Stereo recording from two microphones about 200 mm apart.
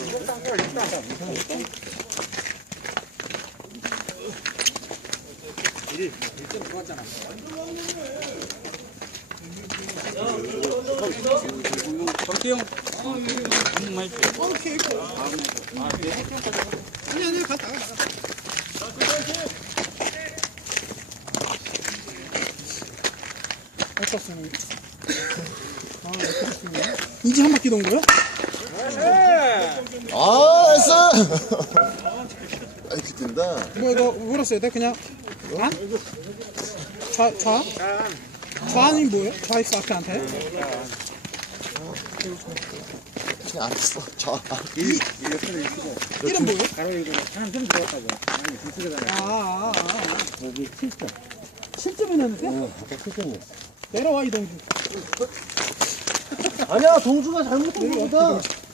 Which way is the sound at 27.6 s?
50° left (ahead or behind).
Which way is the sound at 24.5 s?
50° right (ahead or behind).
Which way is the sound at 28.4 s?
55° right (ahead or behind).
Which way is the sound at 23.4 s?
50° right (ahead or behind).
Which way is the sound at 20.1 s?
40° left (ahead or behind).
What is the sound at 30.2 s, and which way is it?
A man's voice, 30° left (ahead or behind).